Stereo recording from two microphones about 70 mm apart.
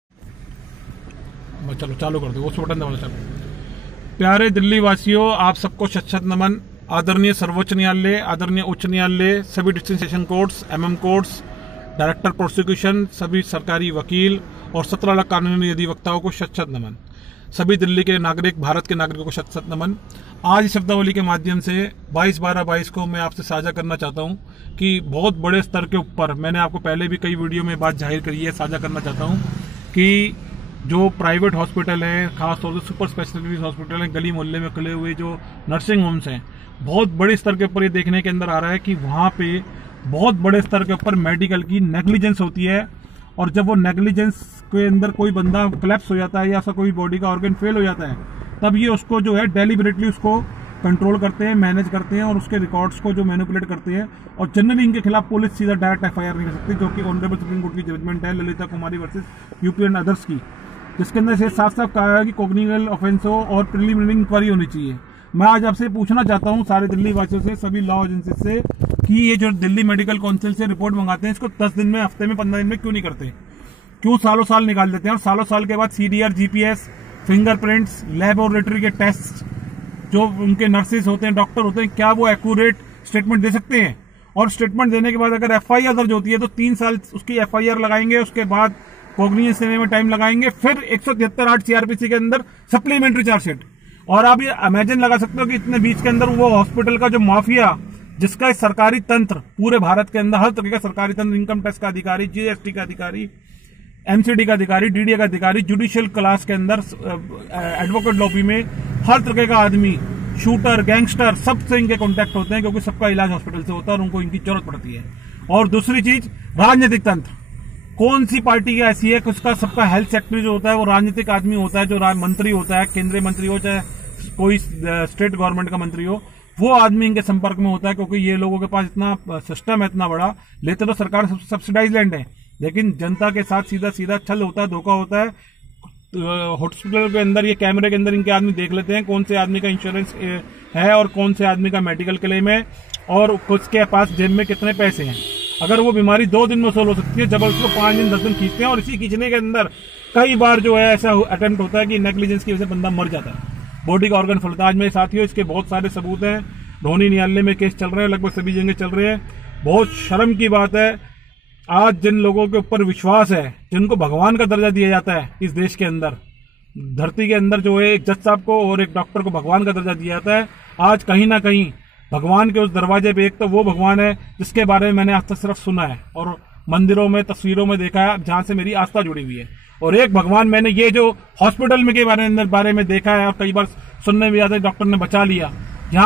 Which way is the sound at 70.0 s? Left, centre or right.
Left.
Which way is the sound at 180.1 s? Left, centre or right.
Left.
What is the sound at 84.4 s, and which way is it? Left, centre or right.
A man's voice, left.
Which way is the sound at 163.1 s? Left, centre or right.
Left.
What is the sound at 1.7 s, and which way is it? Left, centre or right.
Speech, left.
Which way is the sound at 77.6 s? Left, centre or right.
Left.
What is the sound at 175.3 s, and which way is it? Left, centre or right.
A man's voice, centre.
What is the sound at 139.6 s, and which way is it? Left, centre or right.
A man's voice, left.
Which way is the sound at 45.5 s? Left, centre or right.
Centre.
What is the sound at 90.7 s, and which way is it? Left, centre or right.
A man's voice, left.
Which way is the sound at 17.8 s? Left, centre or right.
Centre.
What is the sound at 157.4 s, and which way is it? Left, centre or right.
A man's voice, left.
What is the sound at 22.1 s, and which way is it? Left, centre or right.
Speech, left.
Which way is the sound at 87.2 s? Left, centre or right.
Left.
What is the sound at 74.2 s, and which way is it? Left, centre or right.
A man's voice, left.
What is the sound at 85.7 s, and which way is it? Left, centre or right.
Speech, left.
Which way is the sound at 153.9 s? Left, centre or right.
Left.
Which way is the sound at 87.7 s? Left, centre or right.
Left.